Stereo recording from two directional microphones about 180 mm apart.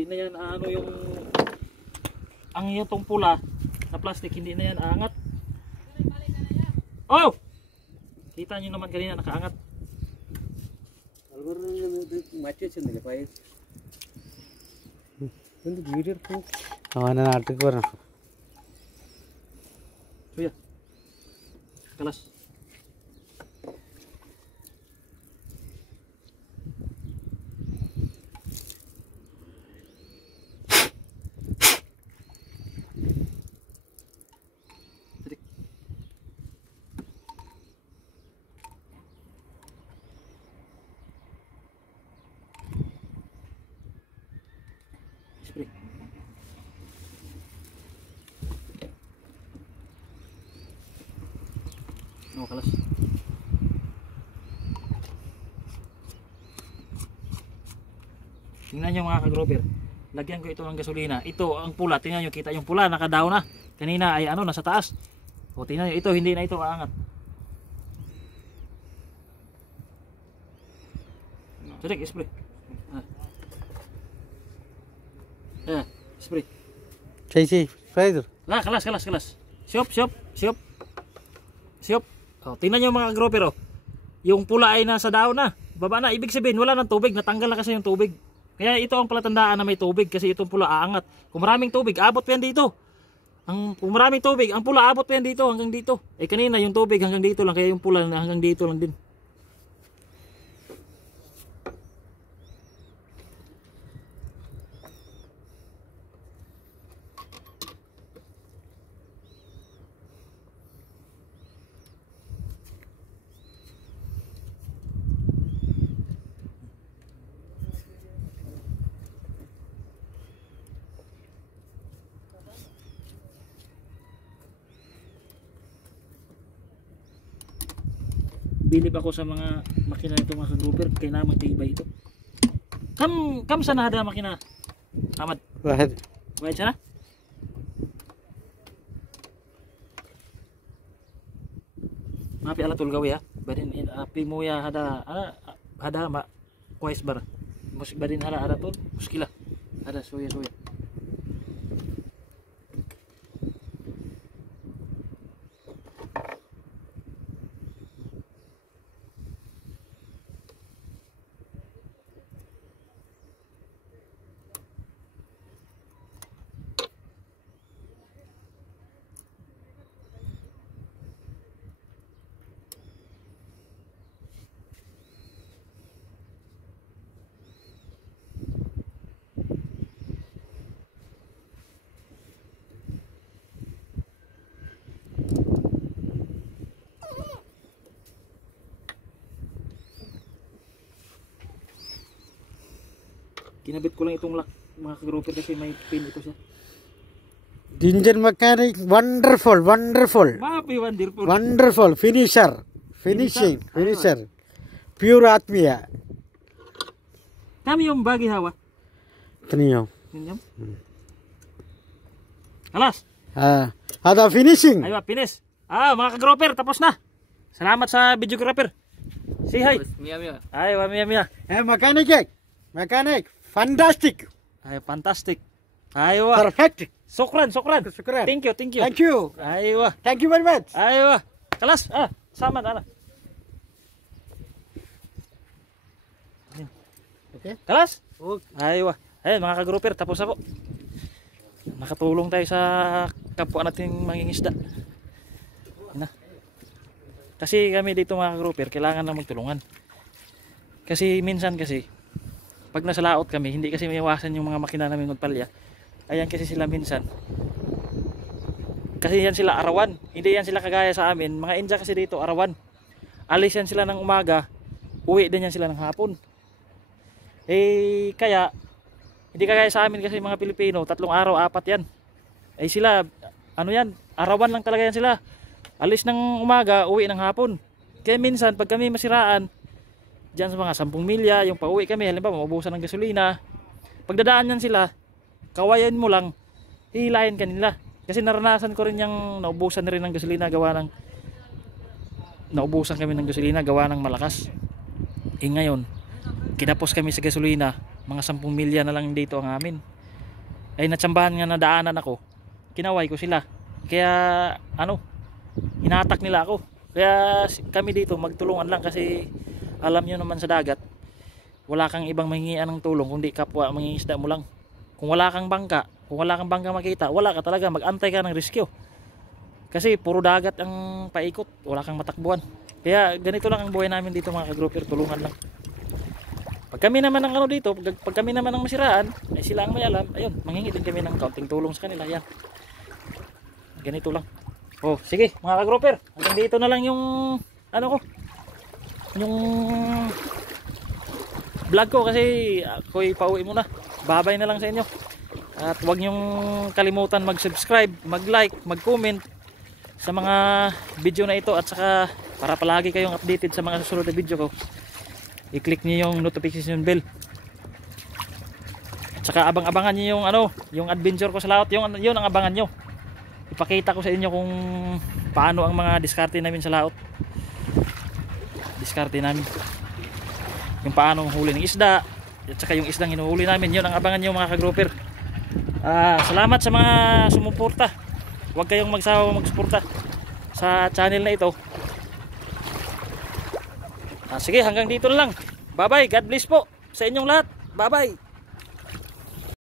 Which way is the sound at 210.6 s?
25° left (ahead or behind).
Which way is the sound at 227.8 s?
10° left (ahead or behind).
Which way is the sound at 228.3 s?
10° right (ahead or behind).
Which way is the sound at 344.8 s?
20° right (ahead or behind).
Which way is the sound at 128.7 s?
10° left (ahead or behind).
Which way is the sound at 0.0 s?
10° right (ahead or behind).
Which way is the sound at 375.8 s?
15° left (ahead or behind).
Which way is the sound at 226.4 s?
Centre (ahead or behind).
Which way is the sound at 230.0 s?
10° left (ahead or behind).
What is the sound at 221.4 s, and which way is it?
Speech, 50° left (ahead or behind).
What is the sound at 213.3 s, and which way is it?
Speech, 25° left (ahead or behind).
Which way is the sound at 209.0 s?
25° left (ahead or behind).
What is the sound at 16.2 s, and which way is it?
Speech, 10° right (ahead or behind).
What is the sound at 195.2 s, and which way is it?
Speech, 35° left (ahead or behind).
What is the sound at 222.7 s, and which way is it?
Speech, 15° right (ahead or behind).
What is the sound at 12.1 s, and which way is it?
Speech, 55° left (ahead or behind).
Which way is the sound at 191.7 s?
55° left (ahead or behind).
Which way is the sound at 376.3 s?
5° right (ahead or behind).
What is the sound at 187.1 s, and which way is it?
Dog, 40° right (ahead or behind).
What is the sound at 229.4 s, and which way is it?
Speech, 25° right (ahead or behind).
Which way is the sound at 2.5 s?
Centre (ahead or behind).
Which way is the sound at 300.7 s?
5° right (ahead or behind).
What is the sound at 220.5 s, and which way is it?
Speech, 15° left (ahead or behind).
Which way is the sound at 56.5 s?
15° right (ahead or behind).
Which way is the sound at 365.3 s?
15° right (ahead or behind).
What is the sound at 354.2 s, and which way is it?
Speech, 5° left (ahead or behind).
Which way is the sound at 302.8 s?
Centre (ahead or behind).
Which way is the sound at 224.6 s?
20° right (ahead or behind).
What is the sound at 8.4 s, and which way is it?
Speech, centre (ahead or behind).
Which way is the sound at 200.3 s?
5° right (ahead or behind).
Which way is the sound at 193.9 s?
10° right (ahead or behind).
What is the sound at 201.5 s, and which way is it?
Speech, 25° left (ahead or behind).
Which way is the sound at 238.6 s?
15° right (ahead or behind).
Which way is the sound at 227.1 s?
15° right (ahead or behind).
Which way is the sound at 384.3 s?
Centre (ahead or behind).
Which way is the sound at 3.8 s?
5° right (ahead or behind).